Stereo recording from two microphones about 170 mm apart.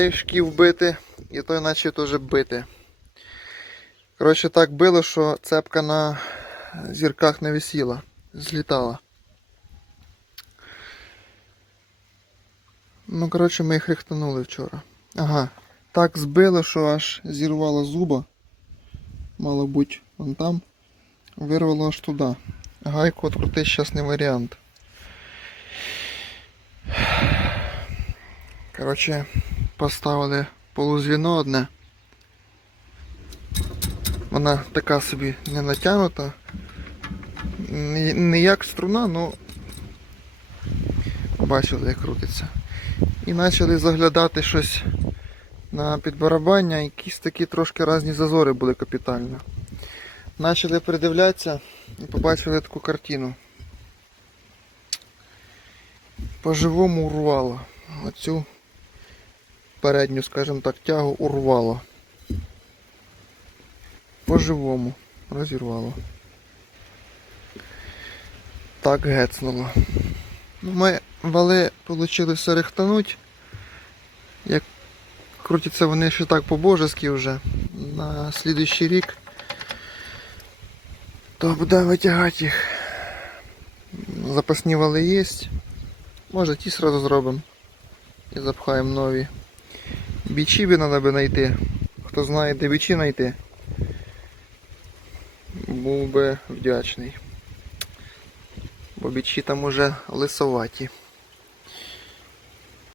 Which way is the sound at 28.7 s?
10° left (ahead or behind).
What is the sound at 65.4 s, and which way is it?
Speech, 15° left (ahead or behind).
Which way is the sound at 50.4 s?
40° left (ahead or behind).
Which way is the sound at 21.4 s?
25° right (ahead or behind).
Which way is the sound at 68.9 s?
15° left (ahead or behind).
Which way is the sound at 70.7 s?
20° left (ahead or behind).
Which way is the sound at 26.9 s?
5° left (ahead or behind).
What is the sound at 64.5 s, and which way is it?
Speech, 5° left (ahead or behind).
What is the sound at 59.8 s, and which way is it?
A man's voice, 5° left (ahead or behind).